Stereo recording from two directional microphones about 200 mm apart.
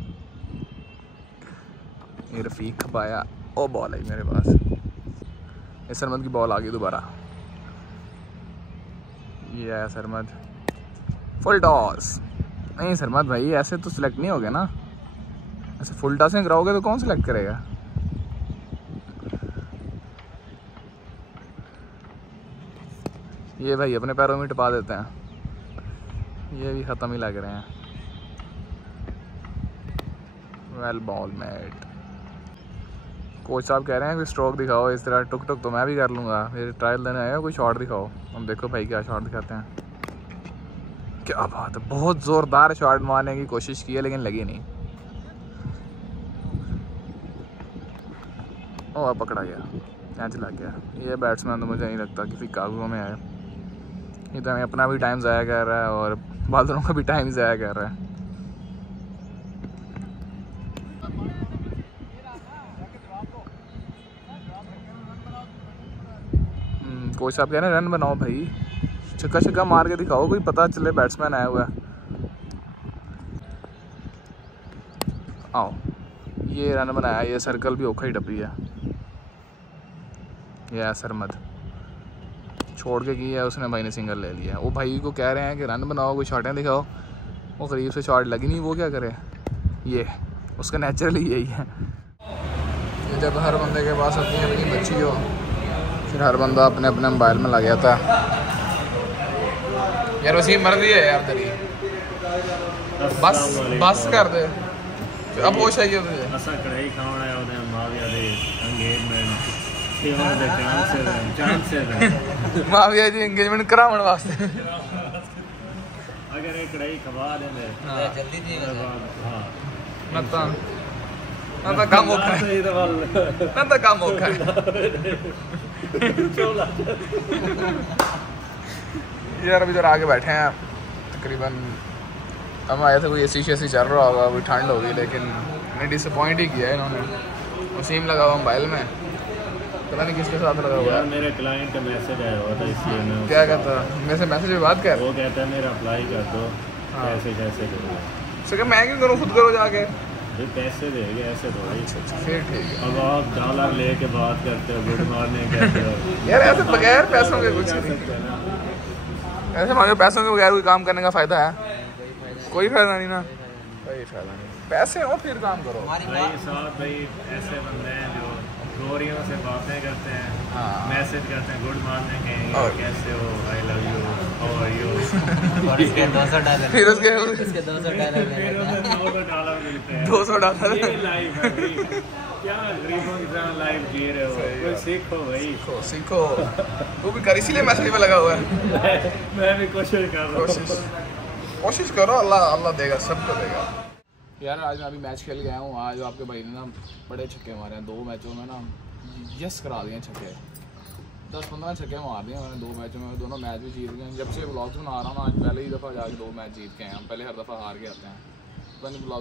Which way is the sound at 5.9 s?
10° left (ahead or behind).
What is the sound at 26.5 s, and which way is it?
Speech, 10° left (ahead or behind).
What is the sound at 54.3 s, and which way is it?
Speech, 10° left (ahead or behind).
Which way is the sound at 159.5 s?
15° left (ahead or behind).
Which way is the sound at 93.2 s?
5° left (ahead or behind).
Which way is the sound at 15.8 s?
10° left (ahead or behind).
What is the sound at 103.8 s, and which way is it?
Speech, 5° right (ahead or behind).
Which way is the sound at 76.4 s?
15° left (ahead or behind).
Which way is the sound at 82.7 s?
10° left (ahead or behind).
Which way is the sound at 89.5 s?
Centre (ahead or behind).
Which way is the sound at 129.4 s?
10° left (ahead or behind).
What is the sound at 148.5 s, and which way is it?
A man's voice, 10° left (ahead or behind).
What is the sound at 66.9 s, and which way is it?
Speech, 10° left (ahead or behind).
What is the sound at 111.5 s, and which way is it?
Speech, centre (ahead or behind).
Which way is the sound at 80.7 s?
10° left (ahead or behind).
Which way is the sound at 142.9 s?
10° left (ahead or behind).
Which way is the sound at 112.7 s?
15° left (ahead or behind).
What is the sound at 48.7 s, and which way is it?
Speech, 5° left (ahead or behind).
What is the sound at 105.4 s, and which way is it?
Speech, 5° right (ahead or behind).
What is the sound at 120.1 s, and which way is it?
A man's voice, 5° left (ahead or behind).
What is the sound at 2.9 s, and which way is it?
Speech, 15° left (ahead or behind).